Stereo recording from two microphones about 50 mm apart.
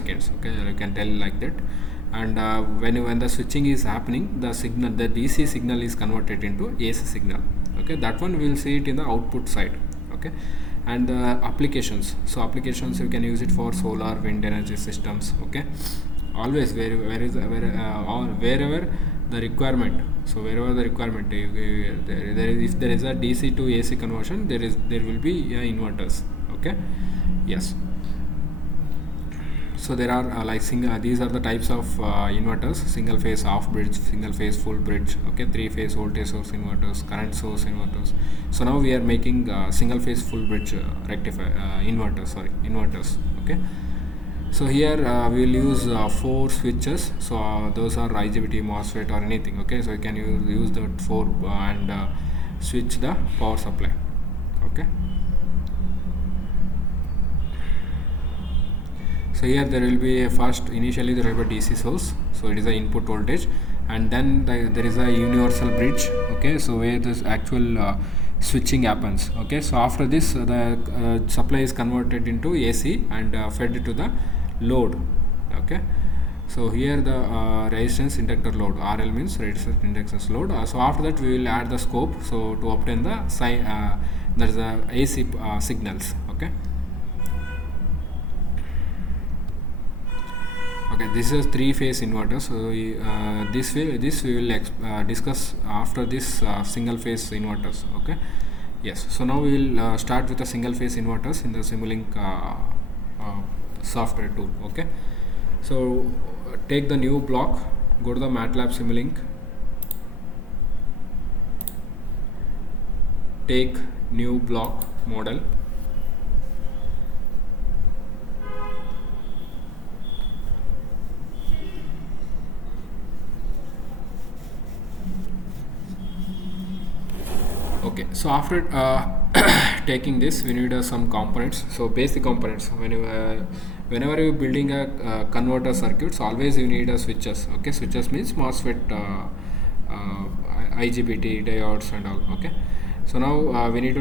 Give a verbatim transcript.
seconds. Okay, you can tell like that. And uh, when when the switching is happening, the signal, the D C signal is converted into A C signal. Okay, that one we will see it in the output side. Okay, and the uh, applications. So applications you can use it for solar, wind energy systems. Okay, always where where is where uh, all, wherever the requirement. So wherever the requirement, you, you, there, there is, if there is a D C to A C conversion, there is there will be uh, inverters. Okay, yes. So there are uh, like single, uh, these are the types of uh, inverters: single phase half bridge, single phase full bridge, okay, three phase voltage source inverters, current source inverters. So now we are making uh, single phase full bridge uh, rectifier uh, inverters, sorry, inverters. Okay. So here uh, we will use uh, four switches. So uh, those are I G B T, MOSFET or anything. Okay, so you can use, use the four uh, and uh, switch the power supply. Okay. So here there will be a first, initially there will be a D C source, so it is the input voltage, and then the, there is a universal bridge. Okay, so where this actual uh, switching happens. Okay, so after this uh, the uh, supply is converted into A C and uh, fed to the load. Okay, so here the uh, resistance inductor load, R L means resistance inductance load. Uh, so after that we will add the scope, so to obtain the si uh, there is a A C uh, signals. Okay. Okay, this is three phase inverter. So we, uh, this will this we will exp uh, discuss after this uh, single phase inverters. Okay, yes. So now we will uh, start with the single phase inverters in the Simulink uh, uh, software tool. Okay, so uh, take the new block, go to the MATLAB Simulink, take new block model. Okay, so after uh, taking this, we need uh, some components. So basic components. Whenever uh, whenever you're building a uh, converter circuits, always you need a switches. Okay, switches means MOSFET, uh, uh, I G B T, diodes, and all. Okay, so now uh, we need to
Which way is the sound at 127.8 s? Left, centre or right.
Centre.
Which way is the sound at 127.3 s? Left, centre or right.
Right.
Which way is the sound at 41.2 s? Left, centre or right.
Centre.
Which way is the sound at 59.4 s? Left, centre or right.
Centre.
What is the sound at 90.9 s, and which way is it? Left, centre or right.
Speech, centre.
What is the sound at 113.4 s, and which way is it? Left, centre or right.
A man's voice, centre.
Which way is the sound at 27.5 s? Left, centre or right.
Centre.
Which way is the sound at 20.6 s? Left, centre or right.
Centre.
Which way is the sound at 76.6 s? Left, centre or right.
Centre.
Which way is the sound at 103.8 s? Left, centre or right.
Centre.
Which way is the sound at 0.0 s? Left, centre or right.
Centre.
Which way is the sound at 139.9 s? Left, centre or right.
Centre.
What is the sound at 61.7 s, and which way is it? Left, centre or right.
Speech, centre.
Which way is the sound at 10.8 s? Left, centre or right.
Centre.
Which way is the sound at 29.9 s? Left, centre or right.
Centre.